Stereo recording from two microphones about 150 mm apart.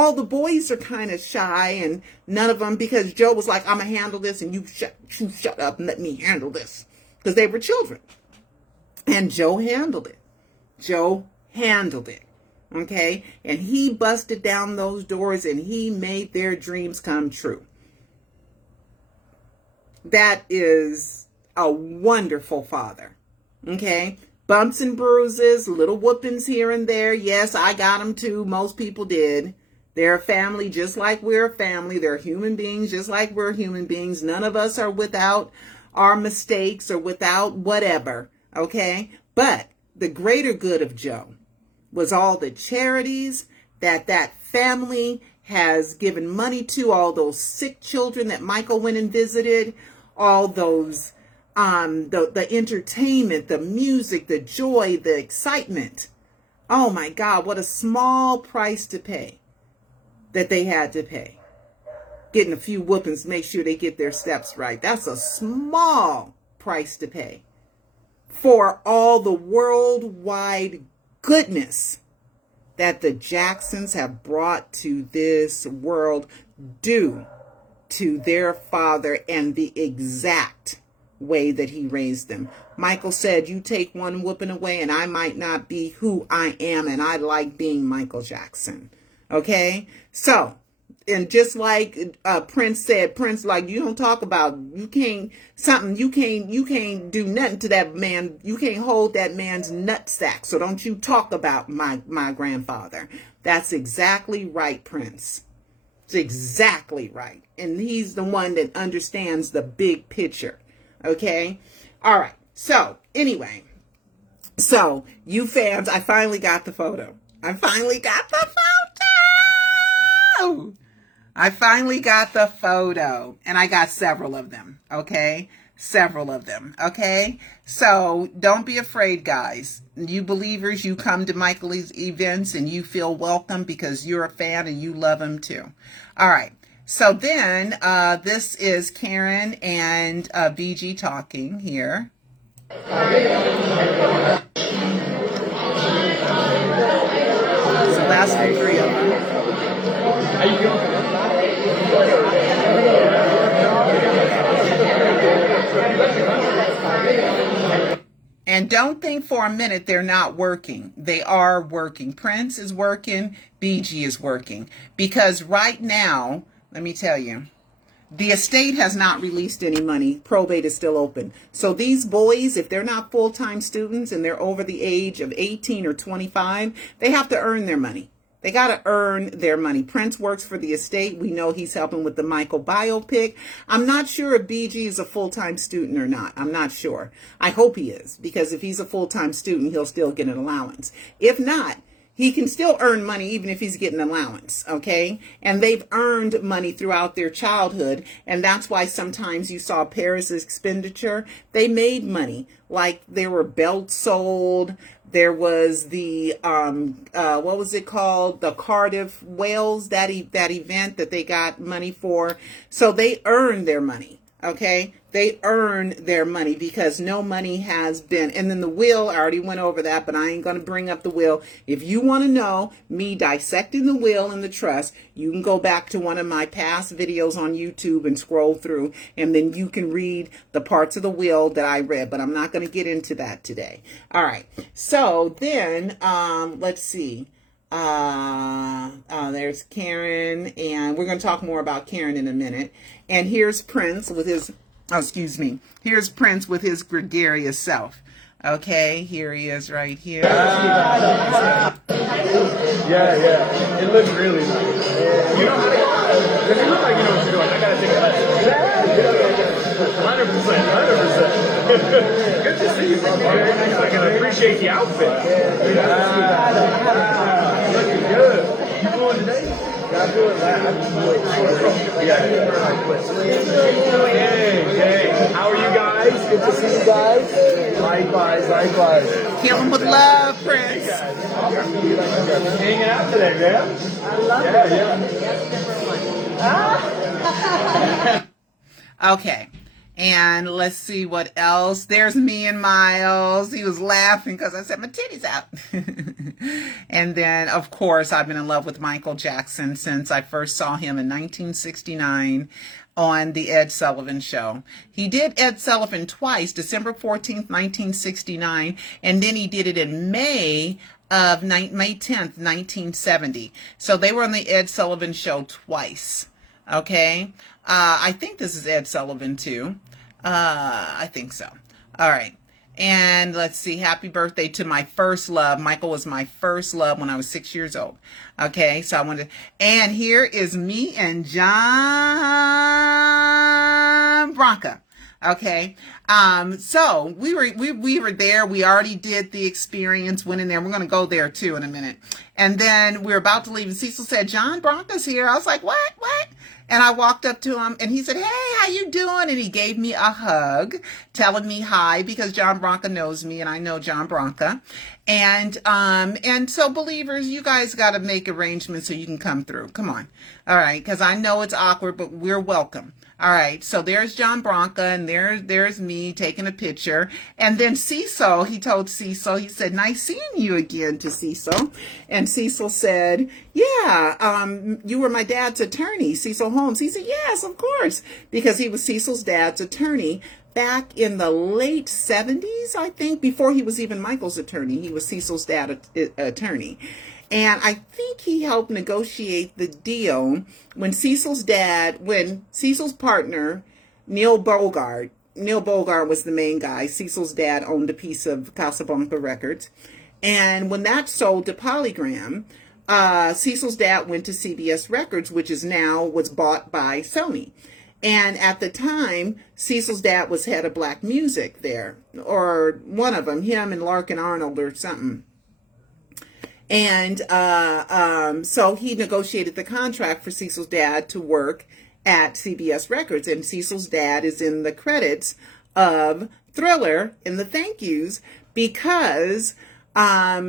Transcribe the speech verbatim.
all the boys are kind of shy, and none of them, because Joe was like, I'm going to handle this, and you shut, you shut up and let me handle this, because they were children. And Joe handled it. Joe handled it. Okay? And he busted down those doors, and he made their dreams come true. That is a wonderful father. Okay? Bumps and bruises, little whoopings here and there. Yes, I got them too. Most people did. They're a family just like we're a family. They're human beings just like we're human beings. None of us are without our mistakes or without whatever. Okay? But the greater good of Joe was all the charities that that family has given money to, all those sick children that Michael went and visited, all those, um, the, the entertainment, the music, the joy, the excitement. Oh my God, what a small price to pay that they had to pay. Getting a few whoopings to make sure they get their steps right. That's a small price to pay for all the worldwide goodness that the Jacksons have brought to this world due to their father and the exact way that he raised them. Michael said, you take one whooping away and I might not be who I am, and I like being Michael Jackson. Okay? So, and just like uh, Prince said, Prince, like, you don't talk about, you can't, something, you can't, you can't do nothing to that man. You can't hold that man's nutsack. So don't you talk about my, my grandfather. That's exactly right, Prince. It's exactly right. And he's the one that understands the big picture. Okay? All right. So anyway, so you fans, I finally got the photo. I finally got the photo. I finally got the photo, and I got several of them, okay? Several of them, okay? So don't be afraid, guys. You believers, you come to Michael's events and you feel welcome because you're a fan and you love him too. All right. So then uh, this is Karen and uh, B G talking here. So that's the three of them. How you doing? And don't think for a minute they're not working. They are working. Prince is working. B G is working. Because right now, let me tell you, the estate has not released any money. Probate is still open. So these boys, if they're not full-time students and they're over the age of eighteen or twenty-five, they have to earn their money. They got to earn their money. Prince works for the estate. We know he's helping with the Michael biopic. I'm not sure if B G is a full-time student or not. I'm not sure. I hope he is, because if he's a full-time student, he'll still get an allowance. If not, he can still earn money even if he's getting an allowance, okay? And they've earned money throughout their childhood, and that's why sometimes you saw Paris' expenditure. They made money, like there were belts sold. There was the, um, uh, what was it called? The Cardiff Wales, that, e- that event that they got money for. So they earned their money, okay? They earned their money because no money has been. And then the will, I already went over that, but I ain't going to bring up the will. If you want to know me dissecting the will and the trust, you can go back to one of my past videos on YouTube and scroll through, and then you can read the parts of the will that I read. But I'm not going to get into that today. today. All right. So then, um, let's see. Uh, uh, there's Karen, and we're going to talk more about Karen in a minute. And here's Prince with his, oh, excuse me. Here's Prince with his gregarious self. Okay, here he is right here. Uh, yeah, yeah. It looks really nice. You know how to, because you look like you know what you're doing. I got to take a lesson. one hundred percent, one hundred percent. Good to see you, bro. I can appreciate the outfit. Uh, looking good. You going today? Yeah, I'm doing that. I'm just doing it. Hey, hey. How are you guys? Good to see you guys. Likewise, likewise. Kill him with love, Prince. Hanging out today, man. I love it. Yeah, yeah. Okay. And let's see what else. There's me and Miles. He was laughing because I said my titties out. And then, of course, I've been in love with Michael Jackson since I first saw him in nineteen sixty-nine on the Ed Sullivan Show. He did Ed Sullivan twice, December fourteenth, nineteen sixty-nine, and then he did it in May of May tenth, nineteen seventy. So they were on the Ed Sullivan Show twice. Okay. Uh, I think this is Ed Sullivan too. Uh, I think so. All right. And let's see. Happy birthday to my first love. Michael was my first love when I was six years old. Okay. So I wanted, and here is me and John Branca. Okay. Um, so we were, we, we were there. We already did the experience, went in there. We're going to go there too in a minute. And then we were about to leave and Cecil said, John Branca's here. I was like, what, what? And I walked up to him and he said, hey, how you doing? And he gave me a hug, telling me hi, because John Branca knows me and I know John Branca. And, um, and so believers, you guys got to make arrangements so you can come through. Come on. All right. Cause I know it's awkward, but we're welcome. All right. So there's John Branca and there, there's me taking a picture. And then Cecil, he told Cecil, he said, nice seeing you again to Cecil. And Cecil said, yeah, um, you were my dad's attorney, Cecil Holmes. He said, yes, of course, because he was Cecil's dad's attorney back in the late seventies, I think, before he was even Michael's attorney. He was Cecil's dad's attorney. And I think he helped negotiate the deal when Cecil's dad, when Cecil's partner, Neil Bogart, Neil Bogart was the main guy. Cecil's dad owned a piece of Casablanca Records. And when that sold to Polygram, uh, Cecil's dad went to C B S Records, which is now was bought by Sony. And at the time, Cecil's dad was head of black music there, or one of them, him and Larkin Arnold or something. And uh, um, so he negotiated the contract for Cecil's dad to work at C B S Records. And Cecil's dad is in the credits of Thriller in the thank yous because um,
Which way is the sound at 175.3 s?
50° left (ahead or behind).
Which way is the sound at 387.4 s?
20° left (ahead or behind).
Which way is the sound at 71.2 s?
15° left (ahead or behind).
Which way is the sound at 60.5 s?
10° left (ahead or behind).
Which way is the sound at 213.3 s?
20° left (ahead or behind).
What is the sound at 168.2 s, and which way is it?
Speech, 30° left (ahead or behind).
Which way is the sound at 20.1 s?
10° left (ahead or behind).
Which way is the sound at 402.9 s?
15° left (ahead or behind).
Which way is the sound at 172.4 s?
20° left (ahead or behind).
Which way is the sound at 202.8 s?
20° left (ahead or behind).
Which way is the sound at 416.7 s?
20° left (ahead or behind).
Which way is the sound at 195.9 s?
20° left (ahead or behind).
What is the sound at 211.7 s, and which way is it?
Speech, 15° left (ahead or behind).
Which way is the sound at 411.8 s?
20° left (ahead or behind).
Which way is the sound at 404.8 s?
20° left (ahead or behind).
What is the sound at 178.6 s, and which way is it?
Speech, 20° left (ahead or behind).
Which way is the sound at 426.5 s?
5° right (ahead or behind).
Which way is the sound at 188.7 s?
15° left (ahead or behind).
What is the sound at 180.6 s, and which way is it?
A woman's voice, 15° right (ahead or behind).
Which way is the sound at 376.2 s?
20° left (ahead or behind).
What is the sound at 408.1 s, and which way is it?
Speech, 20° left (ahead or behind).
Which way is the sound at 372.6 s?
25° left (ahead or behind).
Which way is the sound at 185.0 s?
20° left (ahead or behind).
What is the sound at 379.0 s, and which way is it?
A woman's voice, 20° left (ahead or behind).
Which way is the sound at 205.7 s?
15° right (ahead or behind).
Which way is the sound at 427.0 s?
20° left (ahead or behind).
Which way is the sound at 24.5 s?
15° left (ahead or behind).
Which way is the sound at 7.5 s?
20° left (ahead or behind).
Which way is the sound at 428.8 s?
Centre (ahead or behind).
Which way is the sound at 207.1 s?
15° left (ahead or behind).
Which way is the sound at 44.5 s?
15° left (ahead or behind).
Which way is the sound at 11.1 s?
10° left (ahead or behind).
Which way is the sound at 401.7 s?
Centre (ahead or behind).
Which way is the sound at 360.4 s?
30° left (ahead or behind).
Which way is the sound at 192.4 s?
15° left (ahead or behind).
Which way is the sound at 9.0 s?
15° left (ahead or behind).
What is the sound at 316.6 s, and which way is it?
A woman's voice, 35° left (ahead or behind).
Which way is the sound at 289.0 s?
35° left (ahead or behind).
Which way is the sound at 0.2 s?
20° left (ahead or behind).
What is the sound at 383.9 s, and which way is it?
Speech, 20° left (ahead or behind).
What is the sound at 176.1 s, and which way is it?
Speech, 40° left (ahead or behind).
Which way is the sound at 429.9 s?
15° left (ahead or behind).